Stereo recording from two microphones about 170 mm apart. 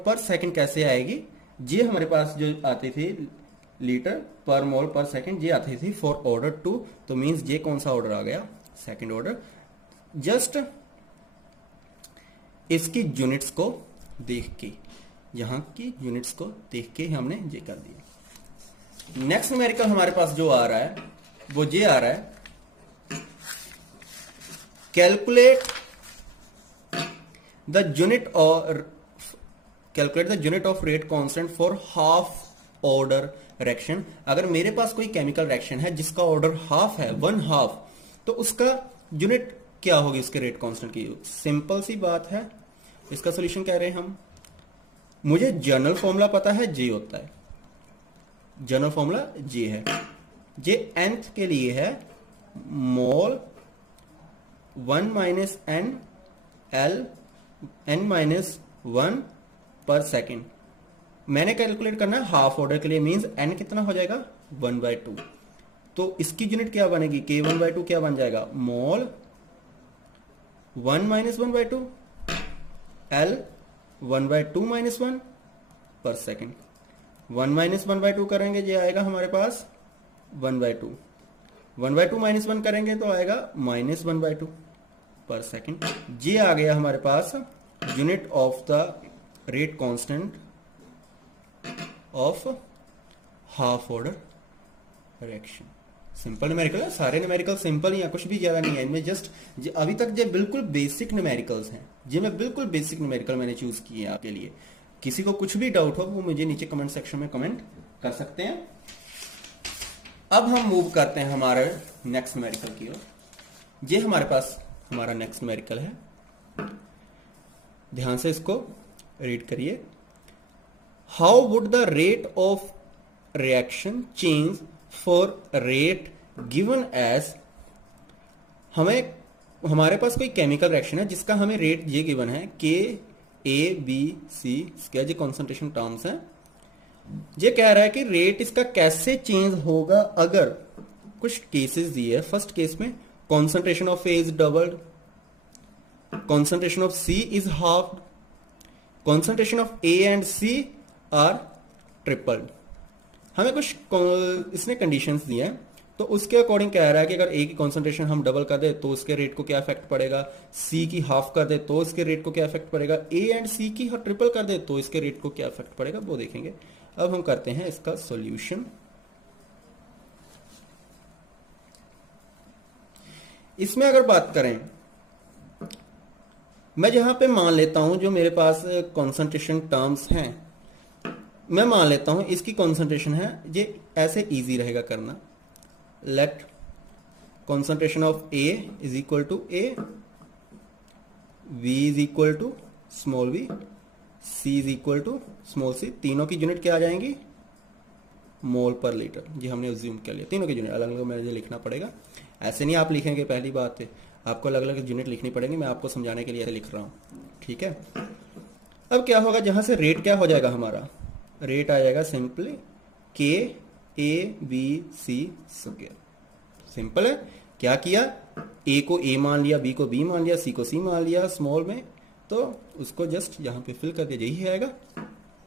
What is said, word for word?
पर सेकंड कैसे आएगी, ये हमारे पास जो आती थी लीटर पर मोल पर सेकंड, ये आती थी फॉर ऑर्डर टू, तो मींस ये कौन सा ऑर्डर आ गया, सेकंड ऑर्डर। जस्ट इसकी यूनिट्स को देख के, यहां की यूनिट्स को देख के हमने ये कर दिया। नेक्स्ट न्यूमेरिकल हमारे पास जो आ रहा है वो ये आ रहा है, कैलकुलेट द यूनिट और calculate the unit of rate constant for half order reaction. अगर मेरे पास कोई केमिकल रिएक्शन है जिसका ऑर्डर हाफ है, वन हाफ, तो उसका यूनिट क्या होगी उसके रेट कांस्टेंट की। सिंपल सी बात है, इसका सॉल्यूशन कह रहे हैं हम, मुझे जनरल फॉर्मूला पता है, जे होता है, जनरल फॉर्मूला जे है, जे nth के लिए है mole one minus N L N minus one पर सेकेंड। मैंने कैलकुलेट करना है हाफ ऑर्डर के लिए, मींस n कितना हो जाएगा, वन बाय टू, तो इसकी यूनिट क्या बनेगी, के वन बाय टू क्या बन जाएगा, mole one minus one by two L one by two minus one पर second. One minus one by two करेंगे ये आएगा हमारे पास one by two, one by two minus one करेंगे तो आएगा माइनस वन बाय टू पर सेकेंड। ये आ गया हमारे पास unit of the rate constant of half order reaction. Simple numerical है, सारे न्यूमेरिकल सिंपल ही है, कुछ भी ज्यादा नहीं है इनमें। जस्ट अभी तक जो बिल्कुल बेसिक न्यूमेरिकल्स हैं, जो मैं बिल्कुल बेसिक न्यूमेरिकल मैंने चूज किए हैं आपके लिए। किसी को कुछ भी डाउट हो वो मुझे नीचे कमेंट सेक्शन में कमेंट कर सकते हैं। अब हम मूव करते हैं हमारे नेक्स्ट न्यूमेरिकल की ओर। ये हमारे पास हमारा नेक्स्ट न्यूमेरिकल है, ध्यान से इसको रीड करिए। How would the rate of reaction change for rate given as, हमें हमारे पास कोई केमिकल रिएक्शन है जिसका हमें रेट ये गिवन है, के ए बी सी, इसके जो कॉन्सेंट्रेशन टर्म्स हैं। ये कह रहा है कि रेट इसका कैसे चेंज होगा अगर कुछ केसेस दिए है। फर्स्ट केस में concentration of A is doubled, concentration of C is half, concentration of A and C R tripled. हमें कुछ इसने कंडीशंस दिए हैं, तो उसके अकॉर्डिंग कह रहा है कि अगर ए की कॉन्सेंट्रेशन हम डबल कर दे तो उसके रेट को क्या इफेक्ट पड़ेगा, सी की हाफ कर दे तो इसके रेट को क्या इफेक्ट पड़ेगा, ए एंड सी की ट्रिपल कर दे तो इसके रेट को क्या इफेक्ट पड़ेगा, वो देखेंगे। अब हम करते हैं इसका सॉल्यूशन। इसमें अगर बात करें, मैं जहां पे मान लेता हूं जो मेरे पास कॉन्सेंट्रेशन टर्म्स हैं, मैं मान लेता हूं इसकी कॉन्सेंट्रेशन है, ये ऐसे इजी रहेगा करना। Late concentration of A is equal to A, we is equal to small we, C is equal to small C. तीनों की यूनिट क्या आ जाएंगी, मोल पर लीटर। ये हमने अज्यूम कर लिया, तीनों की यूनिट अलग अलग मुझे लिखना पड़ेगा, ऐसे नहीं आप लिखेंगे। पहली बात है आपको अलग अलग यूनिट लिखनी पड़ेगी, मैं आपको समझाने के लिए ऐसे लिख रहा हूं, ठीक है। अब क्या होगा, जहां से रेट क्या हो जाएगा, हमारा रेट आ जाएगा सिंपली के A B C square. Simple है, क्या किया, ए को ए मान लिया, बी को बी मान लिया, सी को सी मान लिया स्मॉल में, तो उसको जस्ट यहां पे फिल कर दिया, यही आएगा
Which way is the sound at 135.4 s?
40° right (ahead or behind).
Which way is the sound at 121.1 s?
40° right (ahead or behind).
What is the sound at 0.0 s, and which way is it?
Speech, 65° right (ahead or behind).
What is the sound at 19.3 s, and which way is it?
Speech, 60° right (ahead or behind).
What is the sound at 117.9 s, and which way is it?
Speech, 40° right (ahead or behind).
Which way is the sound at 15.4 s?
55° right (ahead or behind).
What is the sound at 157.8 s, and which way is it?
Speech, 40° right (ahead or behind).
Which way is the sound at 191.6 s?
50° right (ahead or behind).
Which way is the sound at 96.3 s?
45° right (ahead or behind).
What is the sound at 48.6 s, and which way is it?
A man's voice, 45° right (ahead or behind).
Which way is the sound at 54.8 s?
50° right (ahead or behind).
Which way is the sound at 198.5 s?
45° right (ahead or behind).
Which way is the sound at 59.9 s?
55° right (ahead or behind).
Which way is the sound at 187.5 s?
45° right (ahead or behind).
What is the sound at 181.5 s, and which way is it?
Speech, 45° right (ahead or behind).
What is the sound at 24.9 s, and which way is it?
Speech, 65° right (ahead or behind).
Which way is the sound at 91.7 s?
50° right (ahead or behind).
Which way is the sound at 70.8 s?
50° right (ahead or behind).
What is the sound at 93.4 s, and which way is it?
Speech, 50° right (ahead or behind).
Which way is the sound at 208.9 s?
45° right (ahead or behind).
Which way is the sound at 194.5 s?
50° right (ahead or behind).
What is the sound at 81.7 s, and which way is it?
A man's voice, 55° right (ahead or behind).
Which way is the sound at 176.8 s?
50° right (ahead or behind).